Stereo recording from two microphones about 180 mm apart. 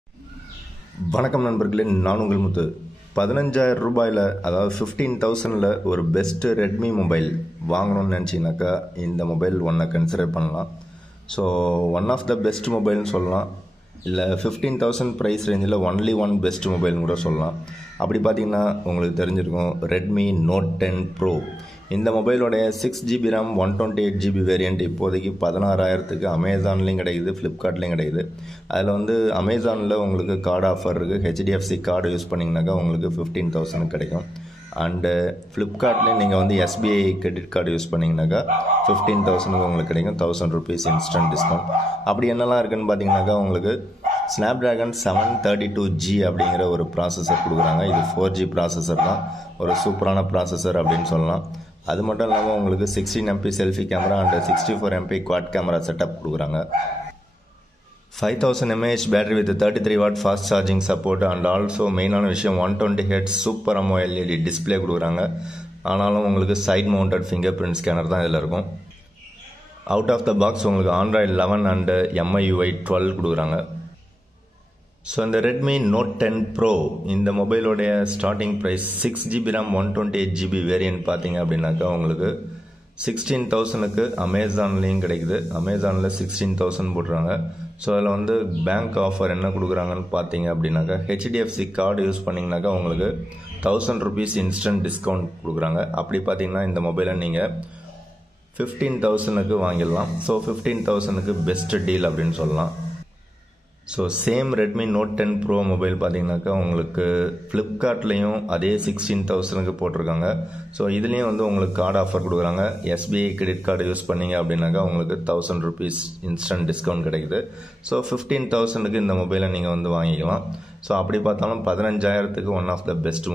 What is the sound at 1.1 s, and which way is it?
A man's voice, 5° left (ahead or behind).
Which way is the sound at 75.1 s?
5° right (ahead or behind).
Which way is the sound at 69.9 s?
5° right (ahead or behind).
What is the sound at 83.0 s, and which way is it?
A man's voice, 5° right (ahead or behind).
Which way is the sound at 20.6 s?
Centre (ahead or behind).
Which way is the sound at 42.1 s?
Centre (ahead or behind).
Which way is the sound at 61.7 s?
5° right (ahead or behind).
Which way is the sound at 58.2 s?
Centre (ahead or behind).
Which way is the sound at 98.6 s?
5° right (ahead or behind).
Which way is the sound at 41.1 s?
Centre (ahead or behind).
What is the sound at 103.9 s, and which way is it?
A man's voice, 5° right (ahead or behind).